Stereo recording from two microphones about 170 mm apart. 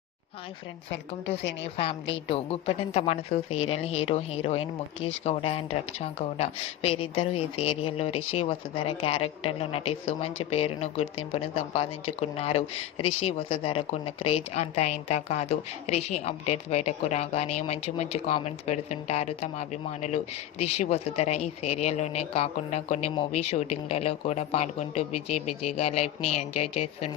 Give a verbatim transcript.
Hi friends, welcome to cine family two. Guppedantha మనసు serial hero heroine Mukesh Gowda and రక్షా గౌడ వీరిద్దరూ ఈ సీరియల్లో రిషి వసుధర క్యారెక్టర్లో నటిస్తూ మంచి పేరును గుర్తింపును సంపాదించుకున్నారు. రిషి వసుధరకున్న క్రేజ్ అంతా ఇంత కాదు. రిషి అప్డేట్స్ బయటకు రాగానే మంచి మంచి కామెంట్స్ పెడుతుంటారు తమ అభిమానులు. రిషి వసుధర ఈ సీరియల్లోనే కాకుండా కొన్ని మూవీ షూటింగ్లలో కూడా పాల్గొంటూ బిజీ బిజీగా లైఫ్ని ఎంజాయ్ చేస్తున్నారు.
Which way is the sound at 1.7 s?
35° left (ahead or behind).